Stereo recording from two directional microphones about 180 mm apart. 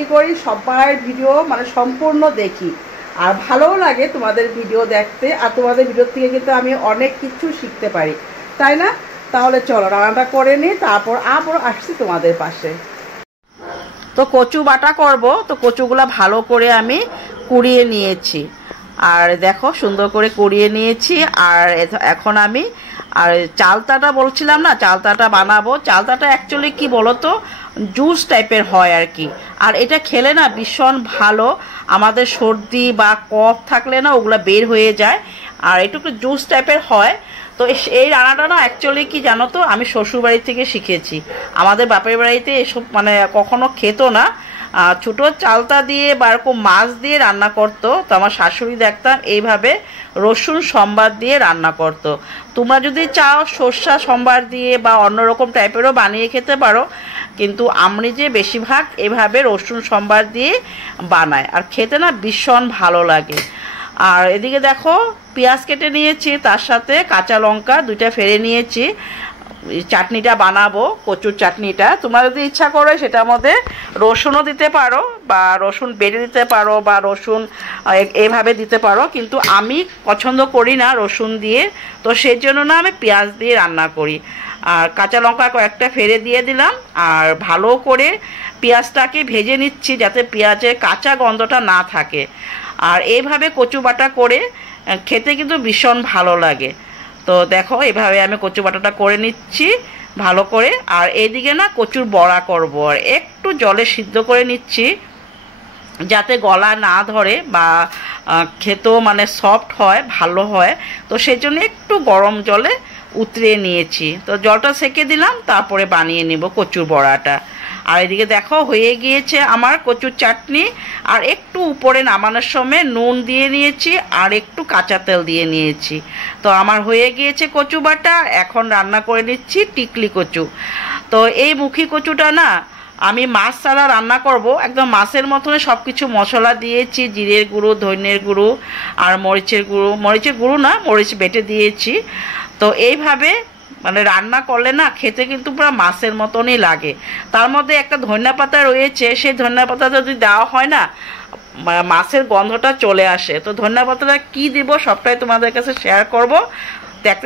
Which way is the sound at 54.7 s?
10° right (ahead or behind).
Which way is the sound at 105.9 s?
5° right (ahead or behind).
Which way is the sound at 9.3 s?
15° right (ahead or behind).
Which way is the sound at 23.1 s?
15° right (ahead or behind).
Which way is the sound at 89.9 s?
10° right (ahead or behind).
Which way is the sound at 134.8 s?
5° right (ahead or behind).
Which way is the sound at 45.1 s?
10° right (ahead or behind).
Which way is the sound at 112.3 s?
5° right (ahead or behind).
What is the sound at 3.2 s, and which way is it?
Speech, 10° right (ahead or behind).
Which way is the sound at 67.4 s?
5° right (ahead or behind).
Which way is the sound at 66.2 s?
10° right (ahead or behind).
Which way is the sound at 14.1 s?
15° right (ahead or behind).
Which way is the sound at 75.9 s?
5° right (ahead or behind).